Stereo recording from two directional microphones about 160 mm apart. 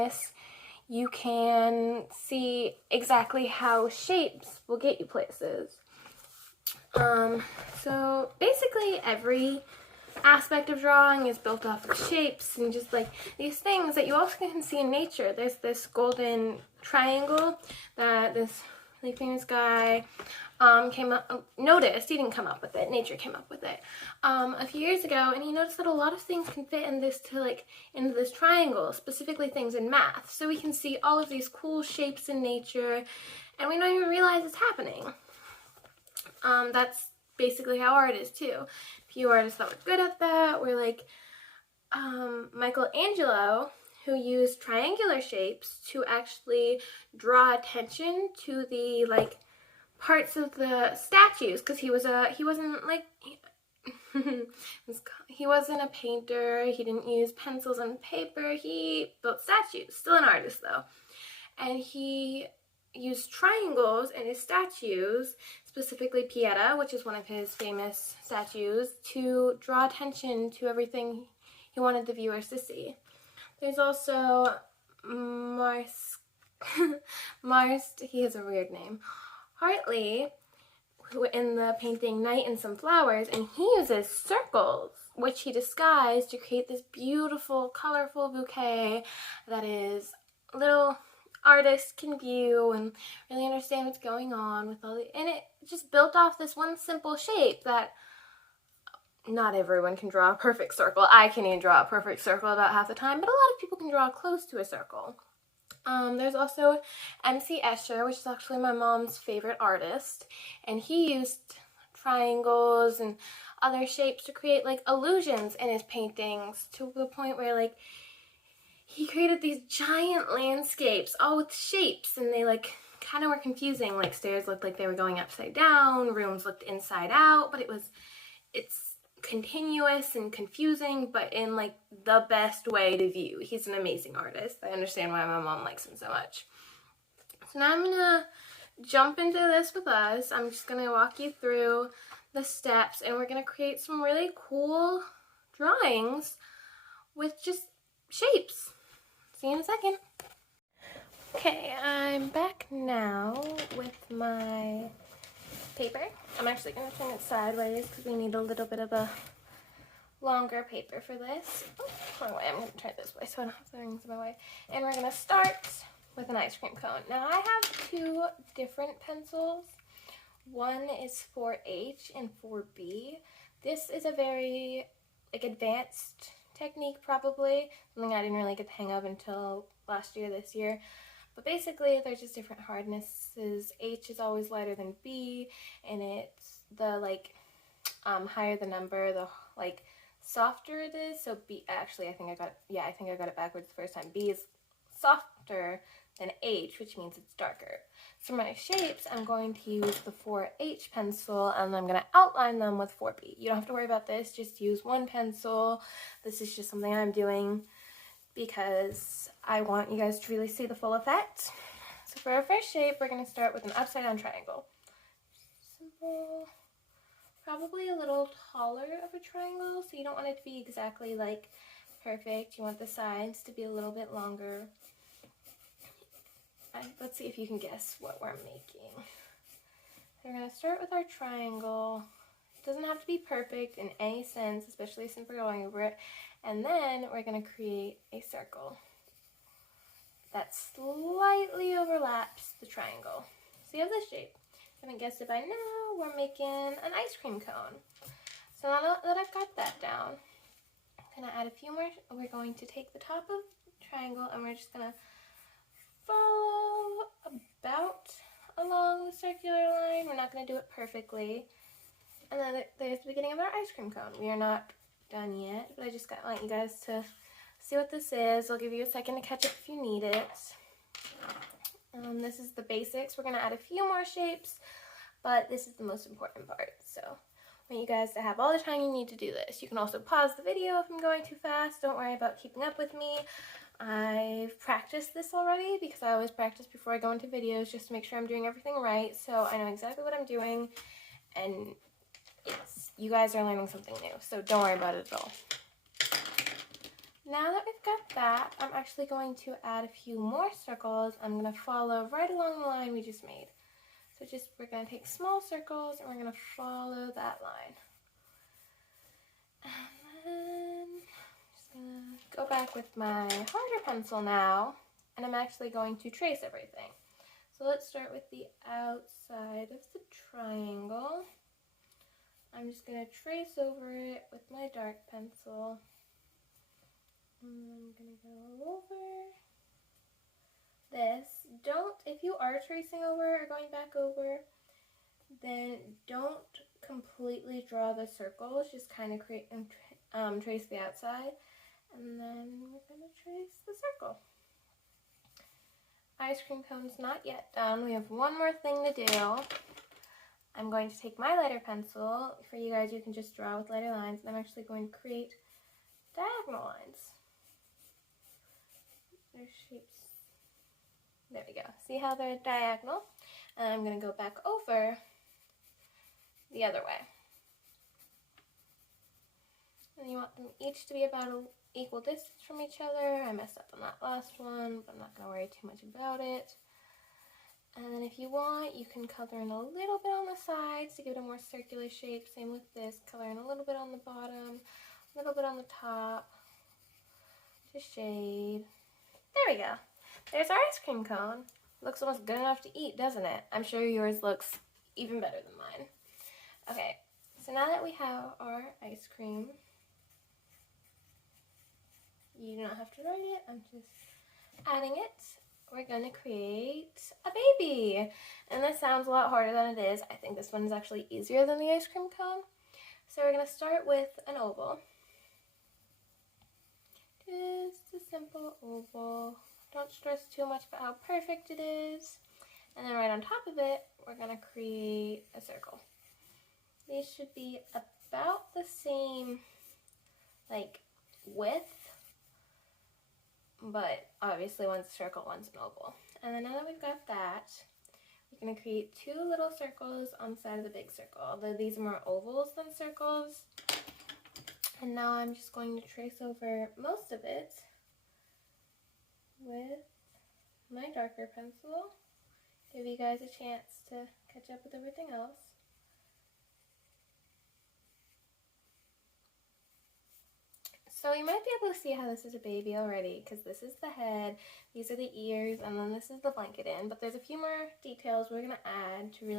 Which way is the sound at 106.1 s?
20° right (ahead or behind).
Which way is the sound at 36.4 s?
25° right (ahead or behind).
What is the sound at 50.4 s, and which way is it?
Speech, 25° right (ahead or behind).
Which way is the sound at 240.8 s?
45° left (ahead or behind).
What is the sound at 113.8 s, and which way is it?
A woman's voice, 25° right (ahead or behind).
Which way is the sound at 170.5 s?
35° left (ahead or behind).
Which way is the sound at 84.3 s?
20° right (ahead or behind).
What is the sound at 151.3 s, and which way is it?
Speech, 5° left (ahead or behind).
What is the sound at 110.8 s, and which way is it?
Speech, 5° right (ahead or behind).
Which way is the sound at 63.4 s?
20° right (ahead or behind).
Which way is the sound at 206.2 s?
15° left (ahead or behind).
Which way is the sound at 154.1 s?
25° left (ahead or behind).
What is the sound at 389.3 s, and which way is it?
Speech, 15° left (ahead or behind).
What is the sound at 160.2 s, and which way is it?
Speech, 30° left (ahead or behind).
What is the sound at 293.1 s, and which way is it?
Speech, 35° left (ahead or behind).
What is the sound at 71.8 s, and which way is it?
Speech, 25° right (ahead or behind).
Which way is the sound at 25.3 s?
25° right (ahead or behind).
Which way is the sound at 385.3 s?
30° left (ahead or behind).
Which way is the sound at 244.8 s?
35° left (ahead or behind).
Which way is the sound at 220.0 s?
35° left (ahead or behind).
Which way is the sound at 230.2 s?
35° left (ahead or behind).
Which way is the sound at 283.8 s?
10° left (ahead or behind).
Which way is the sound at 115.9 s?
5° right (ahead or behind).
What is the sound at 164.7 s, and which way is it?
A woman's voice, 30° left (ahead or behind).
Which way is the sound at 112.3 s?
10° right (ahead or behind).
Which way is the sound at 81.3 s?
25° right (ahead or behind).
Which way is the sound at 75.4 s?
25° right (ahead or behind).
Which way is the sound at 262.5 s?
15° left (ahead or behind).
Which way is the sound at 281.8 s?
15° left (ahead or behind).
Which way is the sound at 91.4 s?
25° right (ahead or behind).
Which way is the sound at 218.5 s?
40° left (ahead or behind).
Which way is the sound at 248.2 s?
30° left (ahead or behind).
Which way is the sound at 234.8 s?
35° left (ahead or behind).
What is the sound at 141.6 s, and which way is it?
Speech, 25° right (ahead or behind).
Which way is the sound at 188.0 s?
30° left (ahead or behind).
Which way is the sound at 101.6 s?
30° right (ahead or behind).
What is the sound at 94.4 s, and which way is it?
A woman's voice, 25° right (ahead or behind).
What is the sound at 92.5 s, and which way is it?
Speech, 10° right (ahead or behind).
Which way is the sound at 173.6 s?
30° left (ahead or behind).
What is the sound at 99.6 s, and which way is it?
A woman's voice, 20° right (ahead or behind).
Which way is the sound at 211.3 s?
15° left (ahead or behind).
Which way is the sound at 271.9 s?
30° left (ahead or behind).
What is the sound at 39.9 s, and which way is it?
A woman's voice, 20° right (ahead or behind).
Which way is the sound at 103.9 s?
25° right (ahead or behind).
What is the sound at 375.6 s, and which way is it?
Speech, 30° left (ahead or behind).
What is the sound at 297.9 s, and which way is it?
Speech, 35° left (ahead or behind).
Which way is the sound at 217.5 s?
30° left (ahead or behind).